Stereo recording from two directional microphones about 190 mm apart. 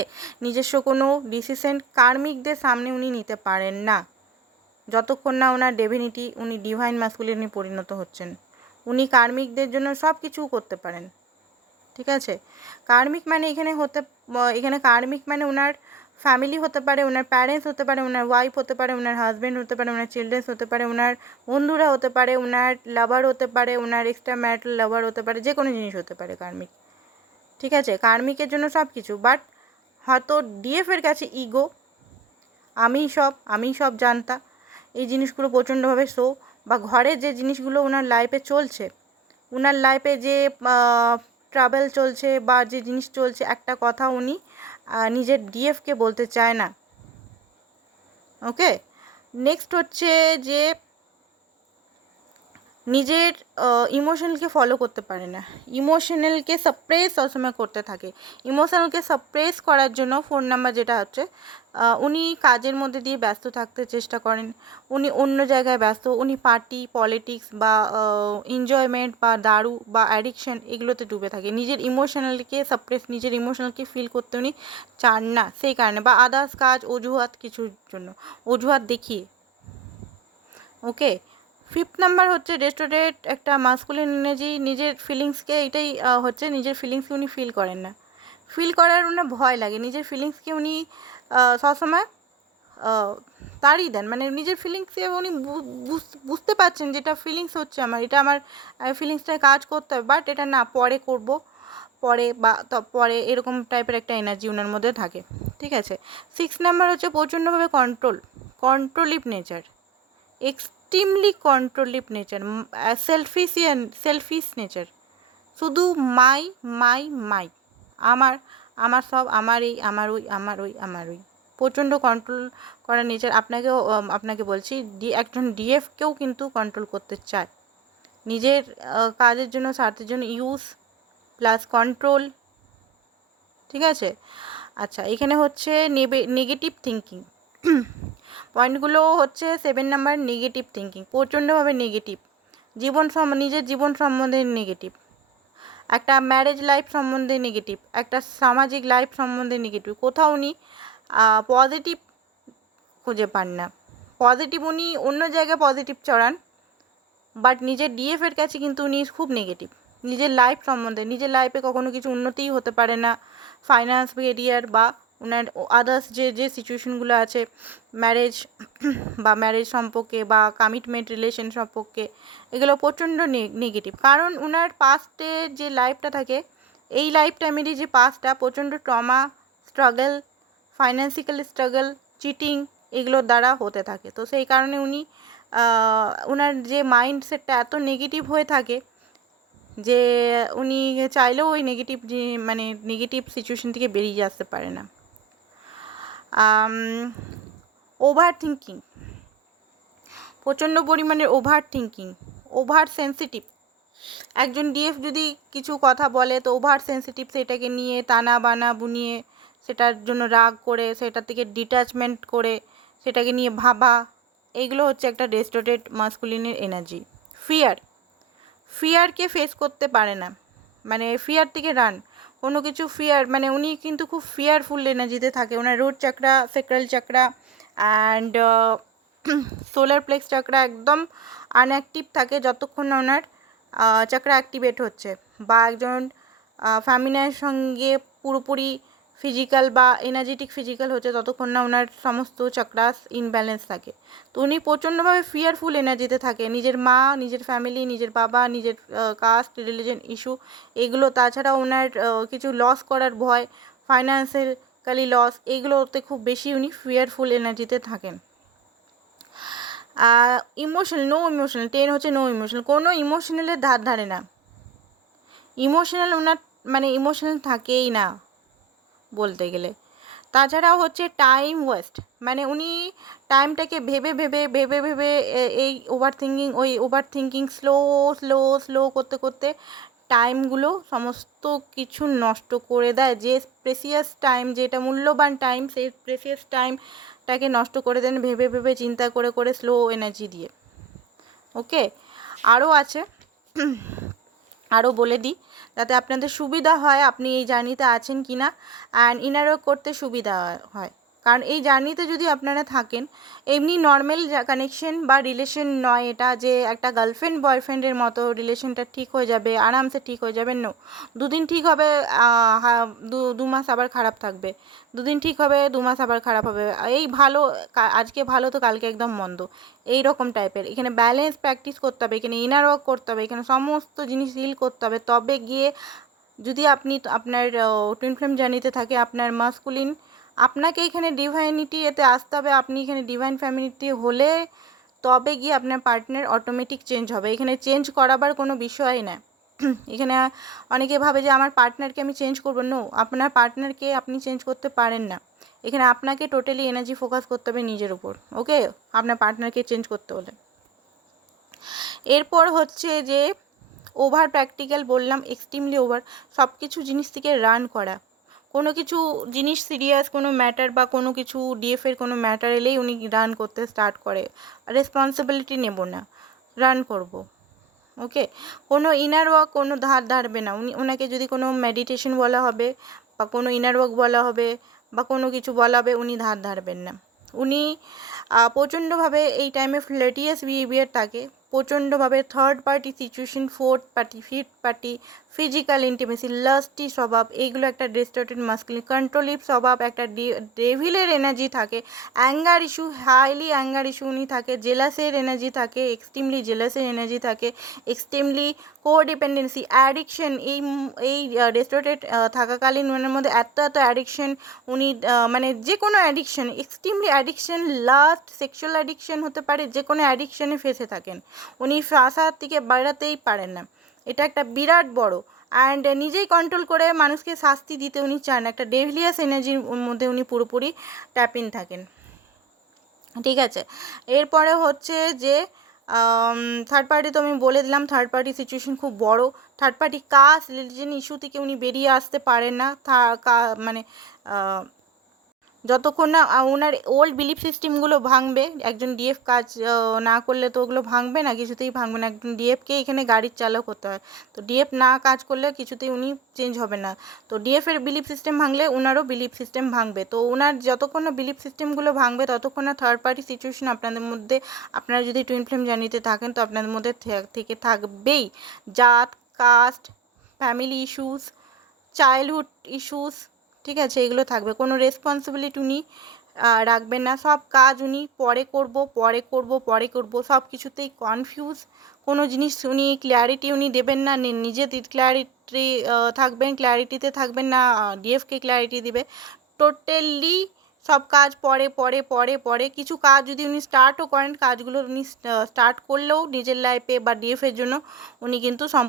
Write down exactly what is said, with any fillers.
নিজস্ব কোনো ডিসিশন কার্মিকদের সামনে উনি নিতে পারেন না যতক্ষণ না ওনার ডিভিনিটি উনি ডিভাইন ম্যাসকুলিনে পরিণত হচ্ছেন। উনি কার্মিকদের জন্য সব কিছু করতে পারেন, ঠিক আছে। কার্মিক মানে এখানে হতে এখানে কার্মিক মানে ওনার ফ্যামিলি হতে পারে, ওনার প্যারেন্টস হতে পারে, ওনার ওয়াইফ হতে পারে, ওনার হাজব্যান্ড হতে পারে, ওনার চিলড্রেন্স হতে পারে, ওনার বন্ধুরা হতে পারে, ওনার লাভার হতে পারে, ওনার এক্সট্রা ম্যারিটাল লাভার হতে পারে, যে কোনো জিনিস হতে পারে কার্মিক, ঠিক আছে। কার্মিকের জন্য সব কিছু। বাট হয়তো ডিএফের কাছে ইগো, আমি সব আমি সব জানতা, এই জিনিসগুলো প্রচণ্ডভাবে শো, বা ঘরে যে জিনিসগুলো ওনার লাইফে চলছে, ওনার লাইফে যে ট্রাভেল চলছে বা যে জিনিস চলছে, একটা কথা উনি নিজের ডিএফকে বলতে চায় না। ওকে, নেক্সট হচ্ছে যে নিজের ইমোশনালকে ফলো করতে পারে না, ইমোশনালকে সাপ্রেস সবসময় করতে থাকে। ইমোশনালকে সাপ্রেস করার জন্য ফোন নাম্বার যেটা হচ্ছে, উনি কাজের মধ্যে দিয়ে ব্যস্ত থাকতে চেষ্টা করেন, উনি অন্য জায়গায় ব্যস্ত, উনি পার্টি, পলিটিক্স বা এনজয়মেন্ট বা দারু বা অ্যাডিকশন এগুলোতে ডুবে থাকে। নিজের ইমোশনালকে সাপ্রেস, নিজের ইমোশনালকে ফিল করতে উনি চান না, সেই কারণে, বা আদার্স কাজ, অজুহাত কিছুর জন্য, অজুহাত দেখিয়ে। ওকে, ফিফথ নাম্বার হচ্ছে রেস্টোরেট একটা মাস্কুলিন এনার্জি। নিজের ফিলিংসকে, এটাই হচ্ছে নিজের ফিলিংসকে উনি ফিল করেন না, ফিল করার উনার ভয় লাগে। নিজের ফিলিংসকে উনি সবসময় তাড়িয়ে দেন, মানে নিজের ফিলিংসকে উনি বুঝতে পারছেন যেটা ফিলিংস হচ্ছে আমার, এটা আমার ফিলিংসটায় কাজ করতে হবে, বাট এটা না, পরে করব, পরে বা পরে এরকম টাইপের একটা এনার্জি ওনার মধ্যে থাকে, ঠিক আছে। সিক্স নাম্বার হচ্ছে প্রচণ্ডভাবে control, কন্ট্রোলিভ nature, extremely কন্ট্রোলিভ nature, সেলফিশিয়ান shellfish nature, শুধু মাই মাই মাই, আমার আমার সব, আমার এই, আমার ওই, আমার ওই, আমার ওই, প্রচণ্ড কন্ট্রোল করার নেচার। আপনাকেও আপনাকে বলছি, ডি একজন ডিএফকেও কিন্তু কন্ট্রোল করতে চায়, নিজের কাজের জন্য, স্বার্থের জন্য ইউজ প্লাস কন্ট্রোল, ঠিক আছে। আচ্ছা, এখানে হচ্ছে নেগেটিভ থিঙ্কিং, পয়েন্টগুলো হচ্ছে সেভেন নাম্বার, নেগেটিভ থিঙ্কিং, প্রচণ্ডভাবে নেগেটিভ, জীবন সম নিজের জীবন সম্বন্ধে নেগেটিভ, একটা ম্যারেজ লাইফ সম্বন্ধে নেগেটিভ, একটা সামাজিক লাইফ সম্বন্ধে নেগেটিভ, কোথাও উনি পজিটিভ খুঁজে পান না। পজিটিভ উনি অন্য জায়গায় পজিটিভ চড়ান, বাট নিজের ডিএফের কাছে কিন্তু উনি খুব নেগেটিভ নিজের লাইফ সম্বন্ধে। নিজের লাইফে কখনো কিছু উন্নতিই হতে পারে না, ফাইন্যান্স, কেরিয়ার বা ওনার আদার্স যে যে সিচুয়েশনগুলো আছে, ম্যারেজ বা ম্যারেজ সম্পর্কে বা কমিটমেন্ট রিলেশন সম্পর্কে, এগুলো প্রচণ্ড নেগেটিভ। কারণ ওনার পাস্টে যে লাইফটা থাকে, এই লাইফ টাইমেরই যে পাস্টটা প্রচণ্ড ট্রমা, স্ট্রাগল, ফাইন্যান্সিক্যাল স্ট্রাগল, চিটিং এগুলোর দ্বারা হতে থাকে। তো সেই কারণে উনি ওনার যে মাইন্ডসেটটা এত নেগেটিভ হয়ে থাকে যে উনি চাইলেও ওই নেগেটিভ মানে নেগেটিভ সিচুয়েশন থেকে বেরিয়ে আসতে পারে না। ওভার থিঙ্কিং, প্রচণ্ড পরিমাণের ওভার থিঙ্কিং, ওভার সেন্সিটিভ। একজন ডিএফ যদি কিছু কথা বলে তো ওভার সেন্সিটিভ, সেটাকে নিয়ে টানা বানা বুনিয়ে সেটার জন্য রাগ করে, সেটা থেকে ডিট্যাচমেন্ট করে, সেটাকে নিয়ে ভাবা, এইগুলো হচ্ছে একটা রেস্টোরেটেড মাস্কুলিনের এনার্জি। ফিয়ার, ফিয়ারকে ফেস করতে পারে না, মানে ফিয়ার থেকে রান, কোনো কিছু ফিয়ার, মানে উনি কিন্তু খুব ফিয়ারফুল এনার্জিতে থাকে। ওনার রুট চাকরা, সেক্রাল চাকরা অ্যান্ড সোলার প্লেক্স চাকরা একদম আনঅ্যাক্টিভ থাকে যতক্ষণ না ওনার চাকরা অ্যাক্টিভেট হচ্ছে, বা একজন ফ্যামিনার সঙ্গে পুরোপুরি ফিজিক্যাল বা এনার্জেটিক ফিজিক্যাল হচ্ছে ততক্ষণ না ওনার সমস্ত চাকরাস ইনব্যালেন্স থাকে। তো উনি প্রচণ্ডভাবে ফিয়ারফুল এনার্জিতে থাকে, নিজের মা, নিজের ফ্যামিলি, নিজের বাবা, নিজের কাস্ট রিলিজন ইস্যু এগুলো, তাছাড়া ওনার কিছু লস করার ভয়, ফাইন্যান্সিয়ালি লস, এইগুলোতে খুব বেশি উনি ফিয়ারফুল এনার্জিতে থাকেন। ইমোশনাল, নো ইমোশনাল, টেন হচ্ছে নো ইমোশনাল, কোনো ইমোশনালের ধার ধারে না। ইমোশনাল ওনার মানে ইমোশনাল থাকেই না বলতে গেলে। তাছাড়াও হচ্ছে টাইম ওয়েস্ট, মানে উনি টাইমটাকে ভেবে ভেবে ভেবে ভেবে এই ওভার থিঙ্কিং ওই over thinking slow slow slow করতে করতে টাইমগুলো সমস্ত কিছু নষ্ট করে দেয়। যে প্রেসিয়াস টাইম, যেটা মূল্যবান টাইম, সেই প্রেসিয়াস টাইমটাকে নষ্ট করে দেন ভেবে ভেবে চিন্তা করে করে স্লো এনার্জি দিয়ে। ওকে, আরও আছে, আরও বলে দিই যাতে আপনাদের সুবিধা হয় আপনি এই জার্নিতে আছেন কি না, অ্যান্ড ইনার ওয়ার্ক করতে সুবিধা হয়। কারণ এই জার্নিতে যদি আপনারা থাকেন, এমনি নর্মাল কানেকশন বা রিলেশন নয় এটা, যে একটা গার্লফ্রেন্ড বয়ফ্রেন্ডের মতো রিলেশনটা ঠিক হয়ে যাবে, আরামসে ঠিক হয়ে যাবে। নো, দুদিন ঠিক হবে, দু মাস আবার খারাপ থাকবে, দুদিন ঠিক হবে, দু মাস আবার খারাপ হবে। এই ভালো, আজকে ভালো তো কালকে একদম মন্দ, এই রকম টাইপের। এখানে ব্যালেন্স প্র্যাকটিস করতে হবে, এখানে ইনার ওয়ার্ক করতে হবে, এখানে সমস্ত জিনিস হিল করতে হবে। তবে গিয়ে যদি আপনি আপনার টুইন ফ্লেম জার্নিতে থাকে, আপনার মাস্কুলিন, আপনাকে এখানে ডিভাইনিটি এতে আসতে হবে। আপনি এখানে ডিভাইন ফ্যামিলিটি হলে তবে গিয়ে আপনার পার্টনার অটোমেটিক চেঞ্জ হবে। এখানে চেঞ্জ করাবার কোনো বিষয় না। এখানে অনেকে ভাবে যে আমার পার্টনারকে আমি চেঞ্জ করবো। নো, আপনার পার্টনারকে আপনি চেঞ্জ করতে পারেন না। এখানে আপনাকে টোটালি এনার্জি ফোকাস করতে হবে নিজের উপর। ওকে, আপনার পার্টনারকে চেঞ্জ করতে হলে। এরপর হচ্ছে যে ওভার প্র্যাকটিক্যাল বললাম, এক্সট্রিমলি ওভার, সব কিছু জিনিস থেকে রান করা। কোনো কিছু জিনিস সিরিয়াস কোনো ম্যাটার বা কোনো কিছু ডিএফের কোনো ম্যাটার এলেই উনি রান করতে স্টার্ট করে, রেসপন্সিবিলিটি নেব না, রান করব। ওকে, কোনো ইনার ওয়ার্ক কোনো ধার ধারবে না। উনি ওনাকে যদি কোনো মেডিটেশন বলা হবে বা কোনো ইনার ওয়ার্ক বলা হবে বা কোনো কিছু বলা হবে, উনি ধার ধারবেন না। উনি প্রচণ্ডভাবে এই টাইমে ফ্ল্যাটিয়াস বিহেভিয়ার থাকে, প্রচণ্ডভাবে third party situation, fourth party, fifth party, physical intimacy, lusty স্বভাব, এইগুলো একটা ডিস্টর্টেড মাস্কুলিন, কন্ট্রোলিভ স্বভাব, একটা ডেভিলের এনার্জি থাকে, anger issue, highly anger issue উনি থাকে, জেলাসের এনার্জি থাকে, এক্সট্রিমলি জেলাসের এনার্জি থাকে, এক্সট্রিমলি কোডিপেন্ডেন্সি, অ্যাডিকশন। এই এই ডিস্টর্টেড থাকাকালীন ওনার মধ্যে এত এত অ্যাডিকশন, উনি মানে যে কোনো addiction, extremely addiction, last sexual addiction হতে পারে, যে কোনো অ্যাডিকশনে ফেসে থাকেন, উনি ফাঁসার থেকে বাড়াতেই পারেন না। এটা একটা বিরাট বড়, অ্যান্ড নিজেই কন্ট্রোল করে মানুষকে শাস্তি দিতে উনি চান। একটা ডেভিলিয়াস এনার্জির মধ্যে উনি পুরোপুরি ট্যাপ ইন থাকেন। ঠিক আছে, এরপরে হচ্ছে যে থার্ড পার্টি তো আমি বলে দিলাম, থার্ড পার্টি সিচুয়েশন খুব বড়। Third party caste religion issue থেকে উনি বেরিয়ে আসতে পারেন না, মানে যতক্ষণ না ওনার ওল্ড বিলিফ সিস্টেমগুলো ভাঙবে। একজন ডিএফ কাজ না করলে তো ওগুলো ভাঙবে না, কিছুতেই ভাঙবে না। একজন ডিএফকে এখানে গাড়ির চালক করতে হয়, তো ডিএফ না কাজ করলে কিছুতেই উনি চেঞ্জ হবে না। তো ডিএফের বিলিফ সিস্টেম ভাঙলে ওনারও বিলিফ সিস্টেম ভাঙবে। তো ওনার যতক্ষণ না বিলিফ সিস্টেমগুলো ভাঙবে ততক্ষণ না থার্ড পার্টি সিচুয়েশন আপনাদের মধ্যে, আপনারা যদি টুইন ফ্লেম জার্নিতে থাকেন তো আপনাদের মধ্যে থেকে থাকবেই। জাত, caste, family issues, childhood issues, ঠিক আছে, এগুলো থাকবে। কোনো রেসপন্সিবিলিটি উনি রাখবেন না, সব কাজ উনি পরে করব পরে করব পরে করব সব কিছুতেই কনফিউজ। কোনো জিনিস উনি ক্ল্যারিটি উনি দেবেন না, নিজে ক্ল্যারিটি থাকবেন, ক্ল্যারিটিতে থাকবেন না, ডিএফকে ক্ল্যারিটি দিবে। টোটালি সব কাজ পরে পরে পরে পরে কিছু কাজ যদি উনি স্টার্টও করেন, কাজগুলো উনি স্টার্ট করলেও নিজের লাইফে বা ডিএফের জন্য উনি কিন্তু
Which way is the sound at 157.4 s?
20° right (ahead or behind).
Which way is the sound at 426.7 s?
20° right (ahead or behind).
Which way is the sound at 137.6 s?
15° right (ahead or behind).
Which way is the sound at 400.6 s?
Centre (ahead or behind).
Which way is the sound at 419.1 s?
15° right (ahead or behind).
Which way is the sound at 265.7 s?
20° right (ahead or behind).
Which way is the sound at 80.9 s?
25° right (ahead or behind).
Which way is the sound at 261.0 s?
15° right (ahead or behind).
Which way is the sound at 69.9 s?
25° right (ahead or behind).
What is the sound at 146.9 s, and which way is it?
A woman's voice, 10° right (ahead or behind).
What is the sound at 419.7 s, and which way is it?
Speech, 5° right (ahead or behind).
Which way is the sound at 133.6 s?
25° right (ahead or behind).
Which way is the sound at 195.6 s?
25° right (ahead or behind).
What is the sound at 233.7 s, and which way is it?
A woman's voice, 20° right (ahead or behind).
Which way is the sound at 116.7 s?
25° right (ahead or behind).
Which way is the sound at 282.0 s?
10° right (ahead or behind).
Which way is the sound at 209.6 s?
25° right (ahead or behind).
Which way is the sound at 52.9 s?
20° right (ahead or behind).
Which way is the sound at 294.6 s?
25° right (ahead or behind).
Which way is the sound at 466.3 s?
20° right (ahead or behind).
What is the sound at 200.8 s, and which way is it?
A woman's voice, 25° right (ahead or behind).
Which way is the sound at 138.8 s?
25° right (ahead or behind).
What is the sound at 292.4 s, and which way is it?
Speech, 25° right (ahead or behind).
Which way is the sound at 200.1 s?
15° right (ahead or behind).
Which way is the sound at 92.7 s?
20° right (ahead or behind).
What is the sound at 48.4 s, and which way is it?
Speech, 20° right (ahead or behind).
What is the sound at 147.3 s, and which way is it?
A woman's voice, 25° right (ahead or behind).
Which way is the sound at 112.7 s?
25° right (ahead or behind).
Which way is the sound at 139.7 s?
25° right (ahead or behind).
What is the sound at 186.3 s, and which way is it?
A woman's voice, 20° right (ahead or behind).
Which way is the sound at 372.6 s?
20° right (ahead or behind).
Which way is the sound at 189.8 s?
20° right (ahead or behind).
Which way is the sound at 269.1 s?
30° right (ahead or behind).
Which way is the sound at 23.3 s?
15° right (ahead or behind).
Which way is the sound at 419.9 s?
15° right (ahead or behind).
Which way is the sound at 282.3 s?
25° right (ahead or behind).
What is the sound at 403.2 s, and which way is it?
A woman's voice, 15° right (ahead or behind).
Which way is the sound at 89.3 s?
20° right (ahead or behind).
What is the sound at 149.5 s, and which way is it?
A woman's voice, 25° right (ahead or behind).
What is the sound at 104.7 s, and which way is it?
Speech, 30° right (ahead or behind).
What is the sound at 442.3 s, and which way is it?
A woman's voice, 20° right (ahead or behind).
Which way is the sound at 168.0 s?
25° right (ahead or behind).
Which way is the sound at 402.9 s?
5° right (ahead or behind).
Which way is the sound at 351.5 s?
25° right (ahead or behind).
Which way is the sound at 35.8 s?
15° right (ahead or behind).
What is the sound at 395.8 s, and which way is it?
A woman's voice, 15° right (ahead or behind).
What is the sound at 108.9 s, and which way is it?
A woman's voice, 30° right (ahead or behind).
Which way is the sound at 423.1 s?
20° right (ahead or behind).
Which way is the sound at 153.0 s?
25° right (ahead or behind).